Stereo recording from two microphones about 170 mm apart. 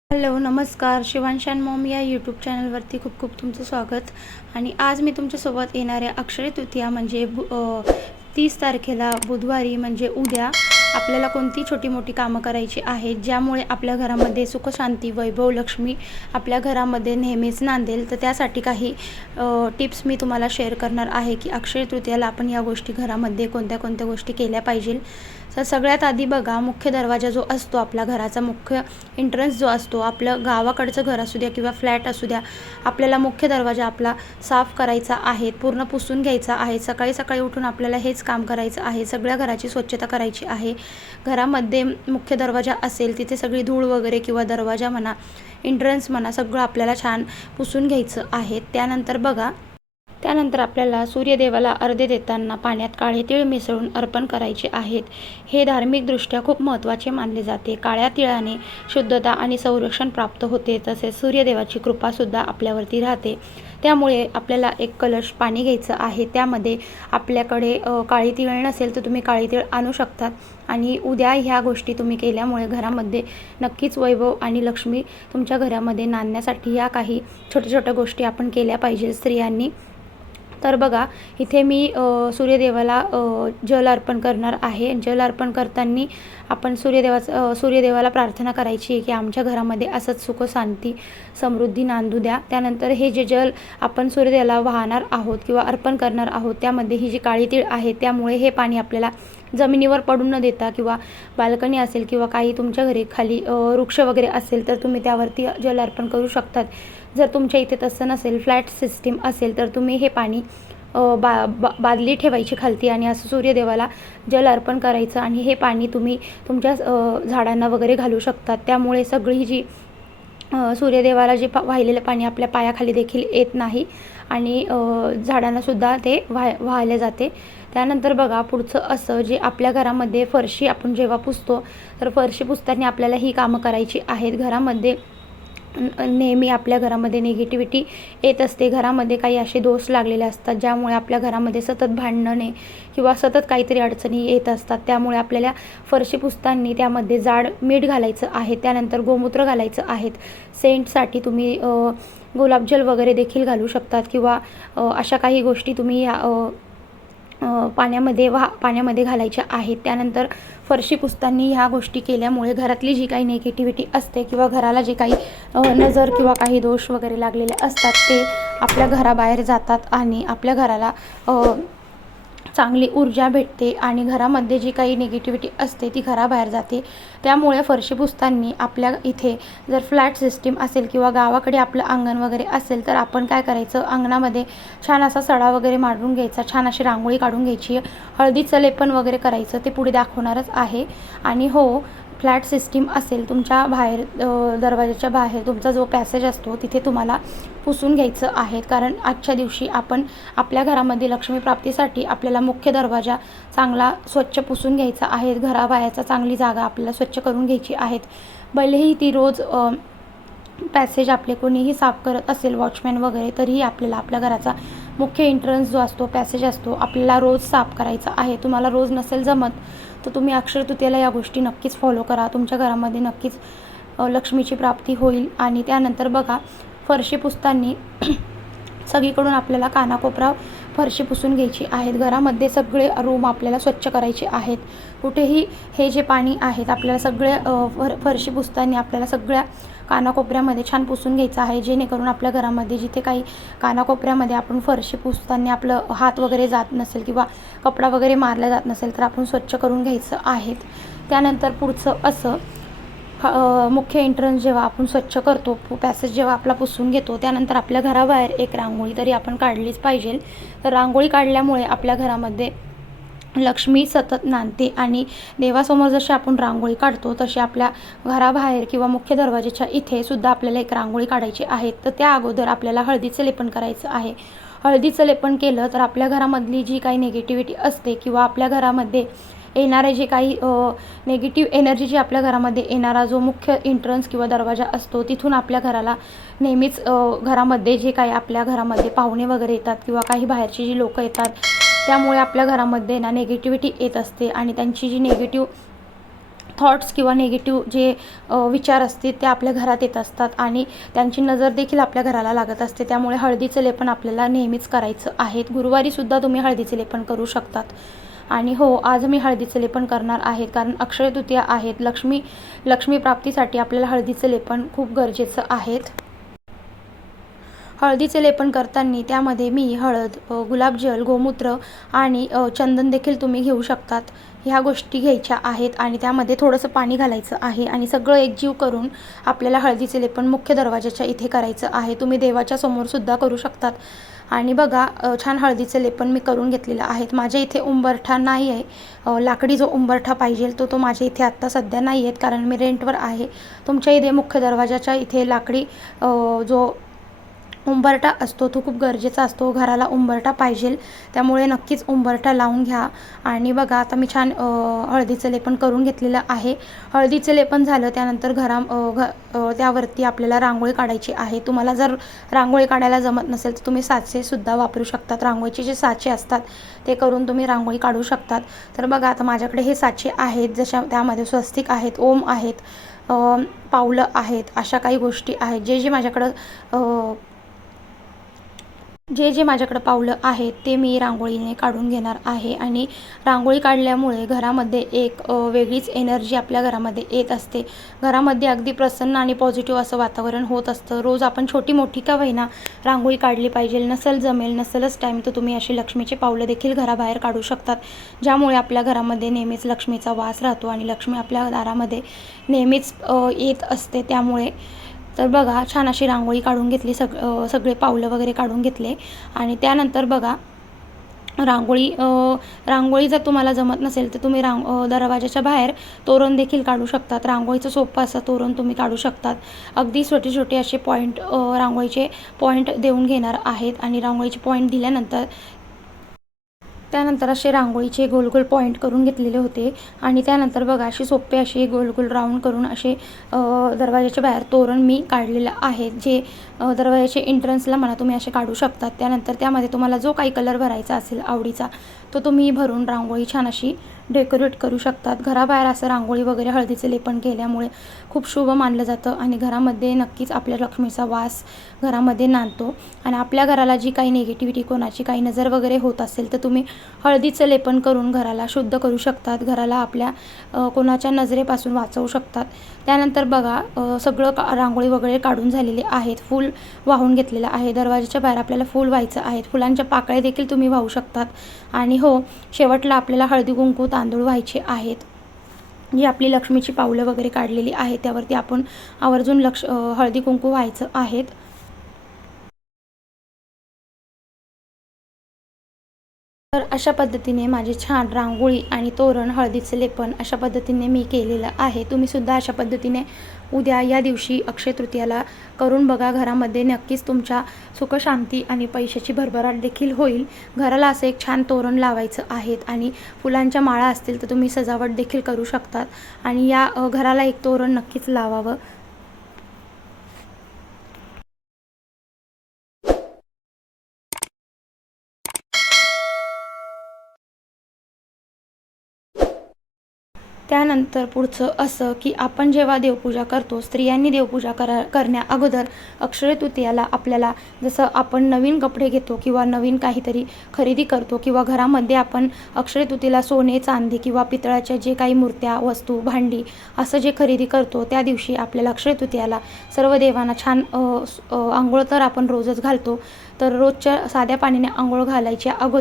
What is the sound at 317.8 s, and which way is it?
A woman's voice, centre (ahead or behind).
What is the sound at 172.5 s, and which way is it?
A woman's voice, 5° right (ahead or behind).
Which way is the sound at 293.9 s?
10° right (ahead or behind).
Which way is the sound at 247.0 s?
10° right (ahead or behind).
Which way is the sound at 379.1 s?
10° left (ahead or behind).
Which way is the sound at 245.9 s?
30° right (ahead or behind).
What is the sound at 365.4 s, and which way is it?
A woman's voice, 25° right (ahead or behind).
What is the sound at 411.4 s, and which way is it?
Speech, centre (ahead or behind).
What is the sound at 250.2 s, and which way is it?
A woman's voice, 30° right (ahead or behind).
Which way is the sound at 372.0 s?
5° right (ahead or behind).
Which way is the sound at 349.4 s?
5° right (ahead or behind).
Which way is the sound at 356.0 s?
Centre (ahead or behind).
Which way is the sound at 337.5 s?
Centre (ahead or behind).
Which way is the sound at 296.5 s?
10° right (ahead or behind).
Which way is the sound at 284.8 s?
10° right (ahead or behind).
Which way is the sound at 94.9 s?
5° right (ahead or behind).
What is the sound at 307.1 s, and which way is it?
A woman's voice, 35° right (ahead or behind).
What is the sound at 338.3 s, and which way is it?
A woman's voice, 25° right (ahead or behind).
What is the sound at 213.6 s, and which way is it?
A woman's voice, 5° right (ahead or behind).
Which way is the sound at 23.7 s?
Centre (ahead or behind).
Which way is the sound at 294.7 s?
10° right (ahead or behind).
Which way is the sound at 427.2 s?
Centre (ahead or behind).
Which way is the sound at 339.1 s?
Centre (ahead or behind).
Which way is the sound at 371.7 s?
25° right (ahead or behind).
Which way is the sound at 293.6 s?
30° right (ahead or behind).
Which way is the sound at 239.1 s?
10° right (ahead or behind).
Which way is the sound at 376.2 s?
25° right (ahead or behind).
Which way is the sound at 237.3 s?
10° right (ahead or behind).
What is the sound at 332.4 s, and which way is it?
A woman's voice, 25° right (ahead or behind).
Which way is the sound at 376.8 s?
5° right (ahead or behind).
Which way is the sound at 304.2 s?
30° right (ahead or behind).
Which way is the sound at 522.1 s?
5° left (ahead or behind).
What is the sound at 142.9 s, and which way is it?
A woman's voice, 10° right (ahead or behind).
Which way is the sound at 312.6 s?
5° right (ahead or behind).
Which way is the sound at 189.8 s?
5° right (ahead or behind).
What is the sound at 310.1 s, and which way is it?
A woman's voice, 30° right (ahead or behind).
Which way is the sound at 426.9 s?
5° left (ahead or behind).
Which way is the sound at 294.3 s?
30° right (ahead or behind).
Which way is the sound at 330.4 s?
25° right (ahead or behind).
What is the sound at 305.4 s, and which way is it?
A woman's voice, 10° right (ahead or behind).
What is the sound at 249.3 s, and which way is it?
A woman's voice, 10° right (ahead or behind).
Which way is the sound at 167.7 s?
Centre (ahead or behind).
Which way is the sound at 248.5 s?
25° right (ahead or behind).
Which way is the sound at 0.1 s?
10° left (ahead or behind).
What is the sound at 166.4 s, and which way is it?
A woman's voice, 15° right (ahead or behind).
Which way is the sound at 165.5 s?
15° right (ahead or behind).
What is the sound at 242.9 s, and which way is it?
A woman's voice, 30° right (ahead or behind).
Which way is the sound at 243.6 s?
5° right (ahead or behind).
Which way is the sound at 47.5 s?
Centre (ahead or behind).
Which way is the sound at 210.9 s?
5° right (ahead or behind).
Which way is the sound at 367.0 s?
5° right (ahead or behind).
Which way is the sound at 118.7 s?
10° right (ahead or behind).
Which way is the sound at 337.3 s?
20° right (ahead or behind).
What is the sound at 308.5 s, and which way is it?
A woman's voice, 5° right (ahead or behind).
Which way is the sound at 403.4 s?
5° left (ahead or behind).